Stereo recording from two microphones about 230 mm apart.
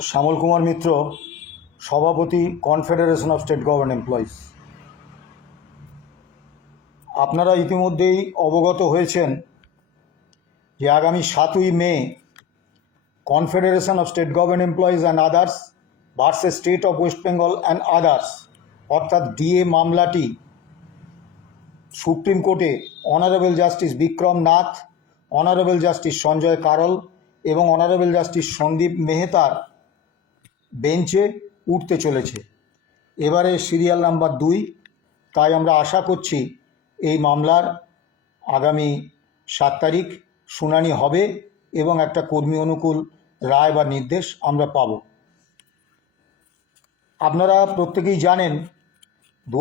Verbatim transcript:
শ্যামল কুমার মিত্র, সভাপতি, confederation of state government employees. আপনারা ইতিমধ্যেই অবগত হয়েছেন যে আগামী সাতই মে confederation of state government employees and others versus state of West Bengal and others অর্থাৎ ডিএ মামলাটি সুপ্রিম কোর্টে honourable justice Vikram Nath, honourable justice Sanjay কারল এবং অনারেবল জাস্টিস সন্দীপ মেহতার বেঞ্চে উঠতে চলেছে। এবারে সিরিয়াল নাম্বার দুই, তাই আমরা আশা করছি এই মামলার আগামী সাত তারিখ শুনানি হবে এবং একটা কর্মী অনুকূল রায় বা নির্দেশ আমরা পাব। আপনারা প্রত্যেকেই জানেন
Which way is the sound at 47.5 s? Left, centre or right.
Left.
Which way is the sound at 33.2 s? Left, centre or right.
Left.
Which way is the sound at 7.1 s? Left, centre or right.
Left.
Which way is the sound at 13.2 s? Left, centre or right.
Left.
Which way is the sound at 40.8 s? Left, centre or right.
Left.